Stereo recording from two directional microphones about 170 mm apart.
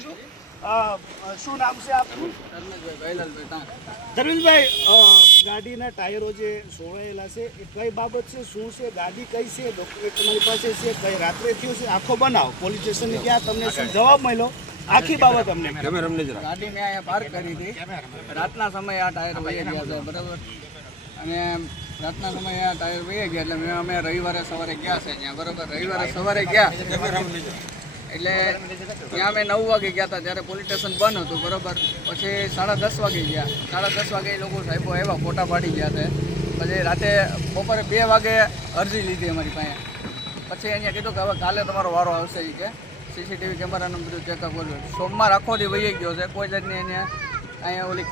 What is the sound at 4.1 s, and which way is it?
Speech, 60° left (ahead or behind).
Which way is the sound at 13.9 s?
60° left (ahead or behind).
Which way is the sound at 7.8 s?
50° left (ahead or behind).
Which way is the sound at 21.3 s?
45° left (ahead or behind).